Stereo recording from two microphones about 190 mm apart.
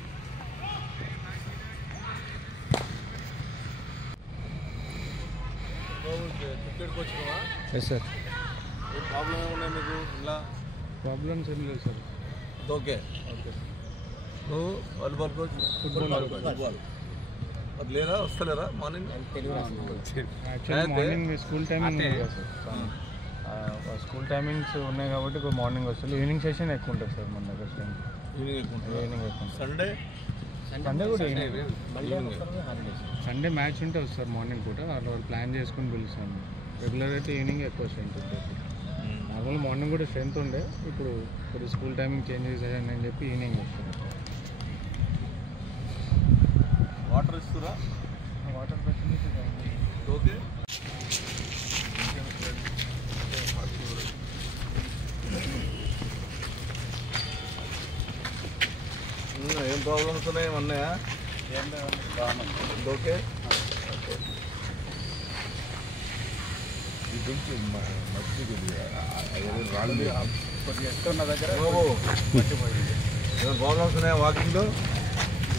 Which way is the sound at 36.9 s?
65° right (ahead or behind).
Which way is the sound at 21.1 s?
55° right (ahead or behind).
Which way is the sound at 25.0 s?
Centre (ahead or behind).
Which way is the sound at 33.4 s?
60° right (ahead or behind).